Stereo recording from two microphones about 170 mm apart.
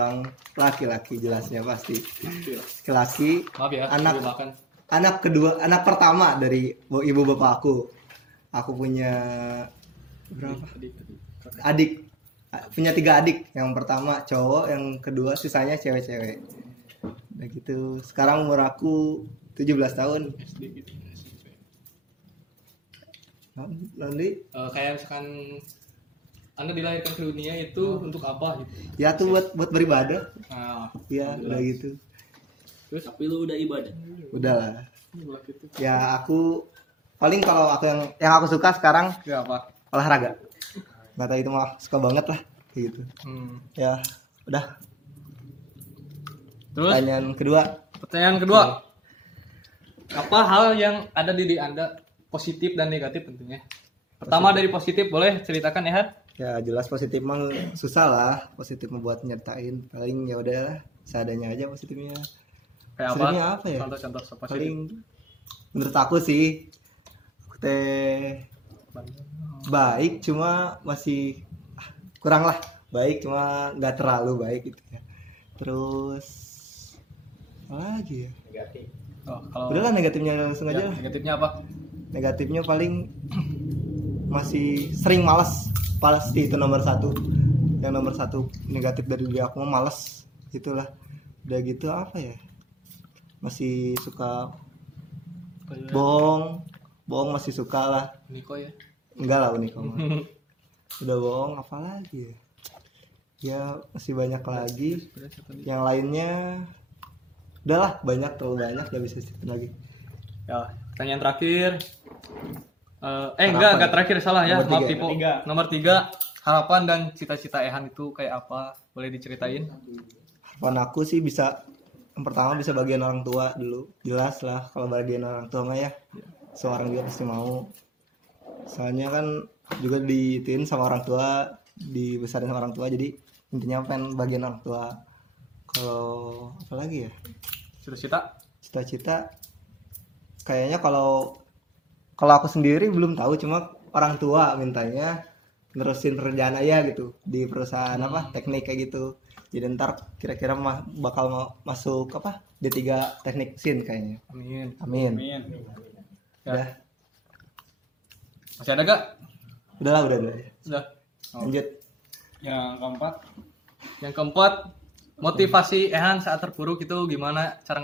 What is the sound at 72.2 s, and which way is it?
Speech, 30° right (ahead or behind).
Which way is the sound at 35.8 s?
55° right (ahead or behind).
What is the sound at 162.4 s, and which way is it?
Speech, 35° left (ahead or behind).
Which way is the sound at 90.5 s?
45° right (ahead or behind).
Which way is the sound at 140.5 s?
45° right (ahead or behind).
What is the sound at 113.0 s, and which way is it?
Speech, 15° right (ahead or behind).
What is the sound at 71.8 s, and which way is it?
Dog, 35° right (ahead or behind).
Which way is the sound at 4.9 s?
65° right (ahead or behind).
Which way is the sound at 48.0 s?
20° right (ahead or behind).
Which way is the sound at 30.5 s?
45° right (ahead or behind).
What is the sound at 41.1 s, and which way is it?
Speech, 35° right (ahead or behind).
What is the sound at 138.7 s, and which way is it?
Speech, 45° right (ahead or behind).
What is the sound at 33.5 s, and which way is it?
Speech, 40° right (ahead or behind).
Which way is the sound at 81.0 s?
25° right (ahead or behind).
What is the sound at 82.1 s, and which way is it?
Music, 45° right (ahead or behind).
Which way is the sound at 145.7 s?
40° right (ahead or behind).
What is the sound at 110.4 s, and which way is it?
Speech, 10° right (ahead or behind).